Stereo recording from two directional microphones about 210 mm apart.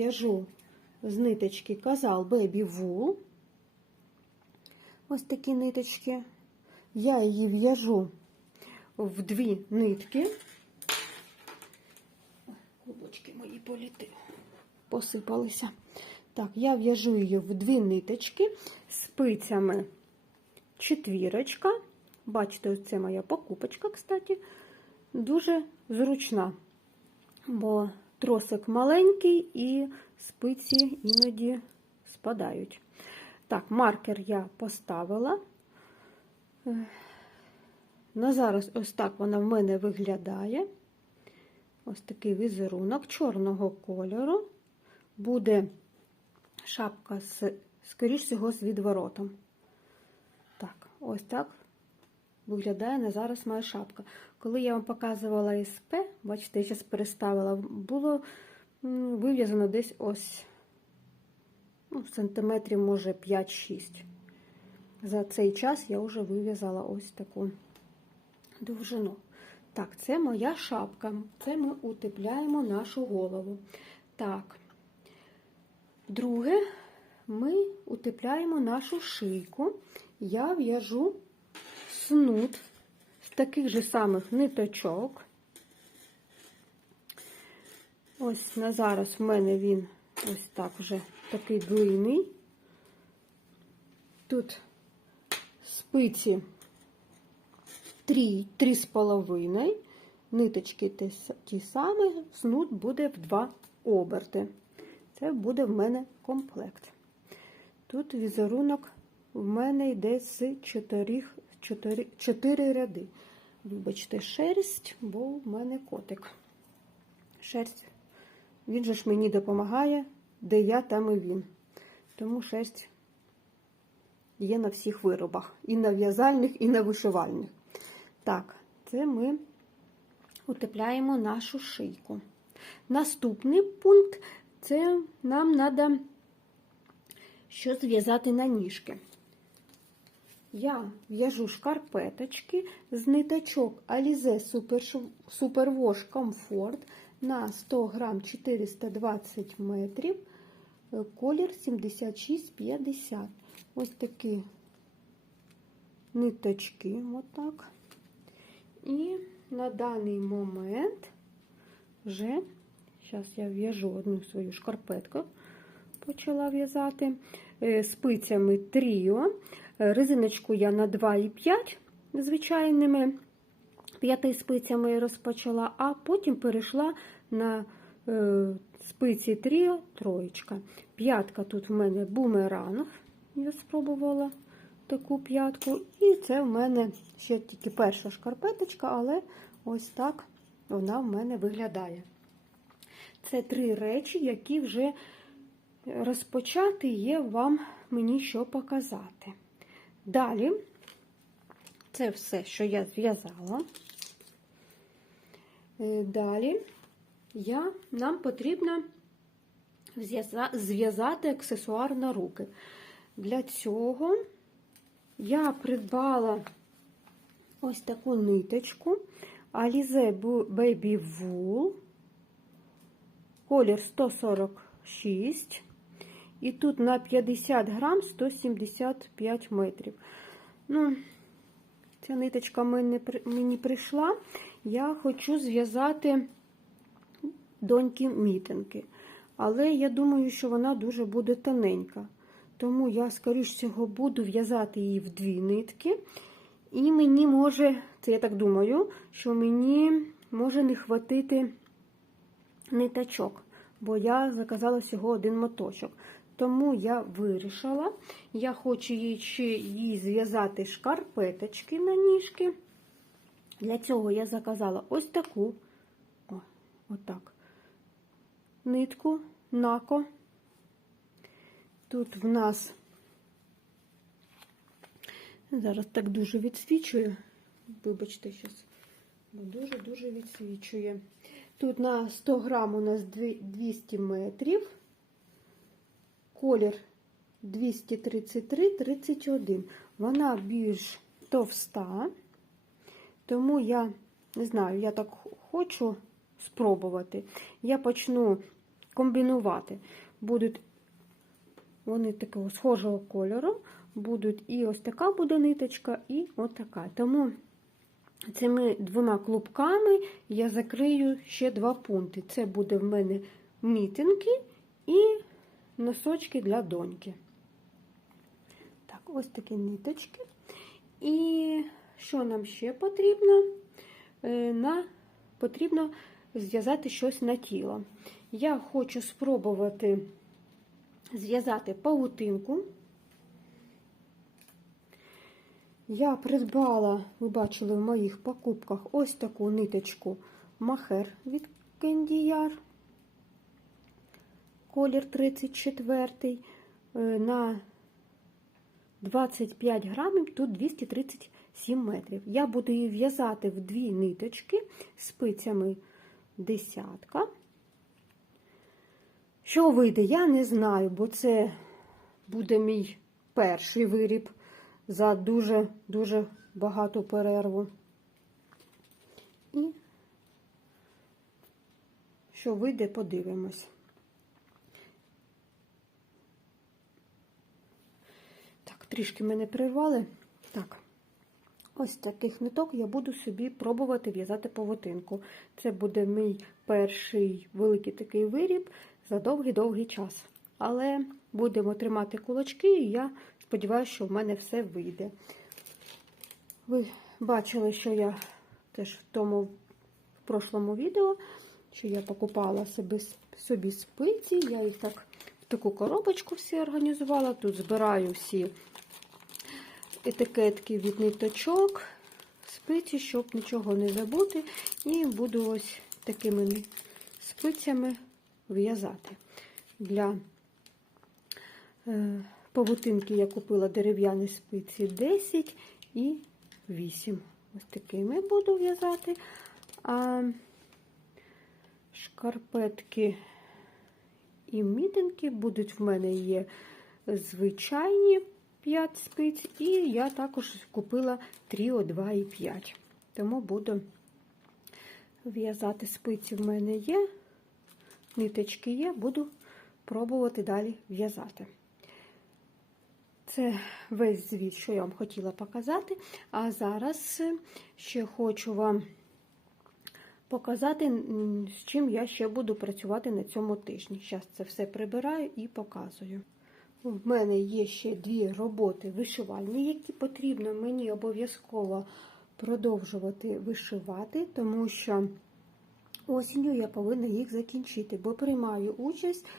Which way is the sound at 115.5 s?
15° right (ahead or behind).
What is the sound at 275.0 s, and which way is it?
Speech, 40° right (ahead or behind).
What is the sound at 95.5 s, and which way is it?
Finger snapping, 20° right (ahead or behind).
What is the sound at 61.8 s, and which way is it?
Speech, 10° left (ahead or behind).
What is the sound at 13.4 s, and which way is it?
Speech, 35° right (ahead or behind).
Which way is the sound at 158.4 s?
Centre (ahead or behind).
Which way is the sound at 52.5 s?
5° left (ahead or behind).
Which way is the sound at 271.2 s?
10° right (ahead or behind).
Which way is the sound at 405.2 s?
Centre (ahead or behind).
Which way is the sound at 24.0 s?
10° right (ahead or behind).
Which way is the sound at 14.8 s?
20° right (ahead or behind).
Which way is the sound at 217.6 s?
30° right (ahead or behind).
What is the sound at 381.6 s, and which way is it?
A woman's voice, 15° right (ahead or behind).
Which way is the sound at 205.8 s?
20° left (ahead or behind).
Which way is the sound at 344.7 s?
15° right (ahead or behind).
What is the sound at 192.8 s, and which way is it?
Speech, centre (ahead or behind).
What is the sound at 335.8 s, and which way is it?
A woman's voice, 15° right (ahead or behind).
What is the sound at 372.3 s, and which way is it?
A woman's voice, 10° right (ahead or behind).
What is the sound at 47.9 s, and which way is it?
Speech, 10° left (ahead or behind).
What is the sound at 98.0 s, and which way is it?
A woman's voice, 20° right (ahead or behind).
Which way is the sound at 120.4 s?
15° right (ahead or behind).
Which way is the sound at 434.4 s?
10° left (ahead or behind).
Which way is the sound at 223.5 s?
10° right (ahead or behind).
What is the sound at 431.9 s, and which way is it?
Speech, 10° right (ahead or behind).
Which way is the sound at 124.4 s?
10° right (ahead or behind).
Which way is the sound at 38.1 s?
5° left (ahead or behind).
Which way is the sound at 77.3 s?
15° left (ahead or behind).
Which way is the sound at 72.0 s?
30° left (ahead or behind).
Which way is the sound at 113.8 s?
35° right (ahead or behind).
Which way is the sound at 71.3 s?
25° left (ahead or behind).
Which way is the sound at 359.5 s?
10° right (ahead or behind).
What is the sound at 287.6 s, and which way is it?
Speech, 15° right (ahead or behind).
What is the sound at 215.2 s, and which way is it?
Speech, 5° right (ahead or behind).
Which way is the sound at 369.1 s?
20° right (ahead or behind).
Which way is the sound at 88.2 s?
10° right (ahead or behind).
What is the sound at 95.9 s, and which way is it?
A woman's voice, 20° right (ahead or behind).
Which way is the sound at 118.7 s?
10° right (ahead or behind).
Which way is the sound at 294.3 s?
10° right (ahead or behind).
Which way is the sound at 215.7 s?
Centre (ahead or behind).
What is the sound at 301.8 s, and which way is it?
Speech, 10° right (ahead or behind).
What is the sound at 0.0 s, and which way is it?
Speech, 35° right (ahead or behind).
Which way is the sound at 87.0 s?
10° right (ahead or behind).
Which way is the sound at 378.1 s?
Centre (ahead or behind).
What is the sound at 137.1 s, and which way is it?
Speech, 35° left (ahead or behind).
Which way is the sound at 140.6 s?
20° right (ahead or behind).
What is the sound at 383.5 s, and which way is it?
Speech, 10° right (ahead or behind).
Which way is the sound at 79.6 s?
15° right (ahead or behind).